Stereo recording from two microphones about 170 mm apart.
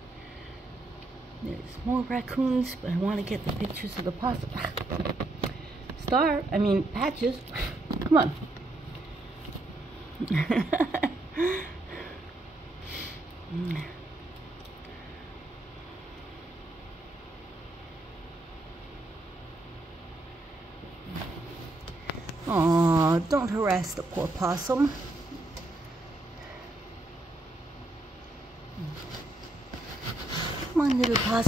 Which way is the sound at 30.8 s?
5° right (ahead or behind).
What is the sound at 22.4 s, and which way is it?
Speech, 15° right (ahead or behind).